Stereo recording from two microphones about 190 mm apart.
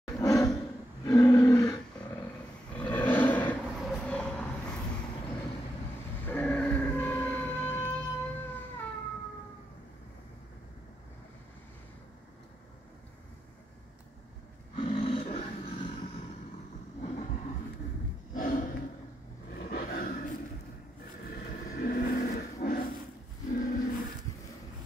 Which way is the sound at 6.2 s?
10° left (ahead or behind).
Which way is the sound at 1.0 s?
20° left (ahead or behind).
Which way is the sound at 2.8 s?
10° left (ahead or behind).